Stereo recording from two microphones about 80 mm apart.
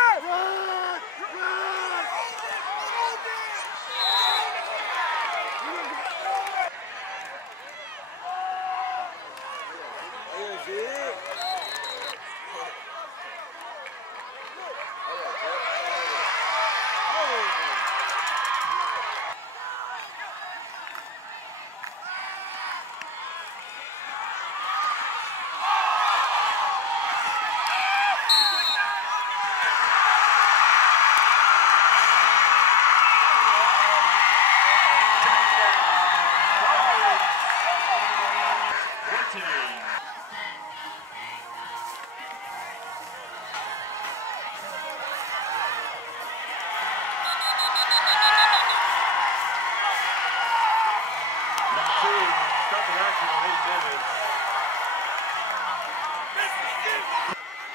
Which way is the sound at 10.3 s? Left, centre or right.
Left.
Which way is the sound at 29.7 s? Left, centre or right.
Left.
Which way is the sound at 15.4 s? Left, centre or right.
Left.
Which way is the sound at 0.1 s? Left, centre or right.
Left.